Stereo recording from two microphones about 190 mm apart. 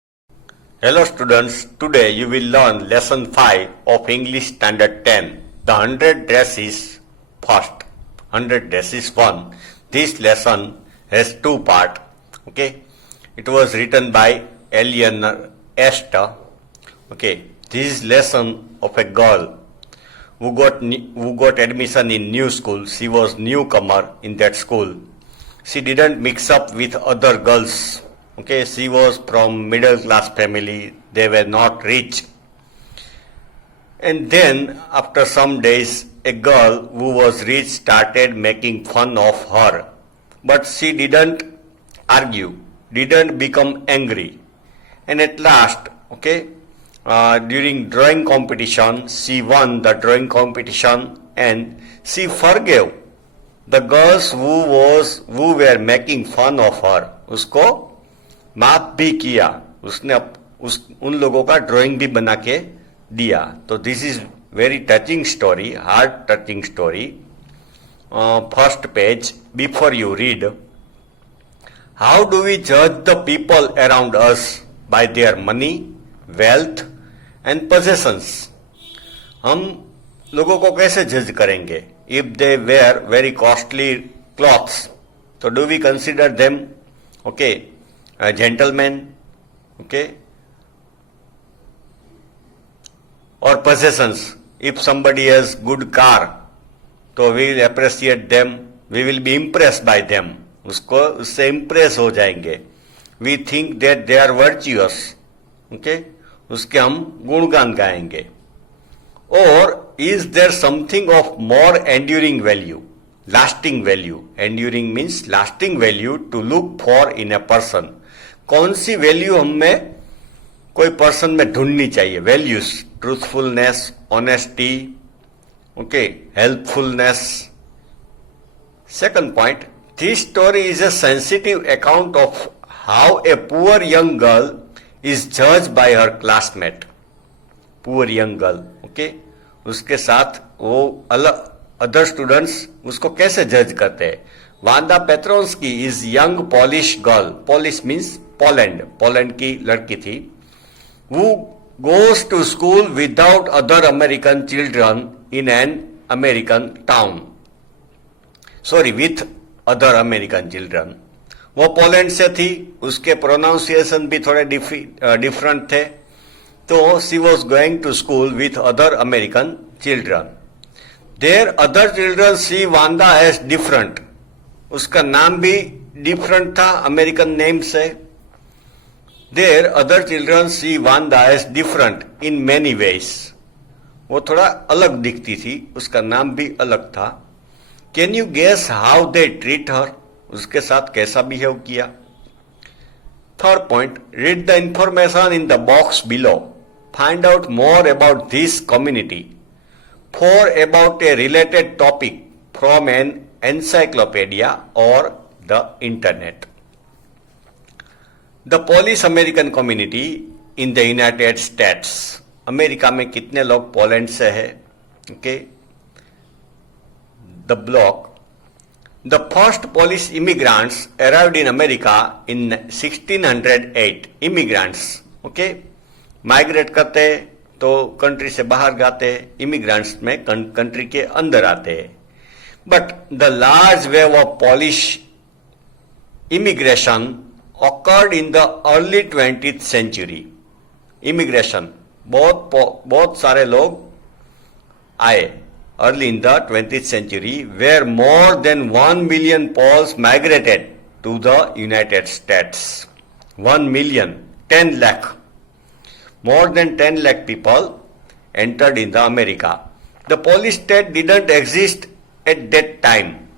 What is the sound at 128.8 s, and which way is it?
Speech, 65° right (ahead or behind).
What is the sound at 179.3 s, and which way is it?
A man's voice, 60° right (ahead or behind).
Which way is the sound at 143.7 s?
65° right (ahead or behind).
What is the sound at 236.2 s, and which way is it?
A man's voice, 60° right (ahead or behind).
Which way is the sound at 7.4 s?
60° right (ahead or behind).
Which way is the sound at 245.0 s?
60° right (ahead or behind).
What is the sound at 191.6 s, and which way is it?
A man's voice, 60° right (ahead or behind).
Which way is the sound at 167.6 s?
60° right (ahead or behind).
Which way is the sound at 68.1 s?
60° right (ahead or behind).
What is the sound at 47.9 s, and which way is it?
A man's voice, 60° right (ahead or behind).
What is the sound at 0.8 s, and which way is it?
A man's voice, 60° right (ahead or behind).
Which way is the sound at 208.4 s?
65° right (ahead or behind).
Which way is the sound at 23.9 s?
60° right (ahead or behind).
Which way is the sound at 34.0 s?
60° right (ahead or behind).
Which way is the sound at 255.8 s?
60° right (ahead or behind).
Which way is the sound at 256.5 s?
60° right (ahead or behind).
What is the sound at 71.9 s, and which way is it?
A man's voice, 60° right (ahead or behind).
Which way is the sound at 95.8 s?
65° right (ahead or behind).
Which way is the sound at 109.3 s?
60° right (ahead or behind).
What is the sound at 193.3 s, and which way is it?
A man's voice, 60° right (ahead or behind).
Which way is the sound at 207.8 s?
60° right (ahead or behind).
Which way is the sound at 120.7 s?
60° right (ahead or behind).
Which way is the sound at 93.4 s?
65° right (ahead or behind).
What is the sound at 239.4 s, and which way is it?
A man's voice, 60° right (ahead or behind).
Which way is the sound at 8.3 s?
60° right (ahead or behind).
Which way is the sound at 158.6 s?
60° right (ahead or behind).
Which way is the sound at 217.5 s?
60° right (ahead or behind).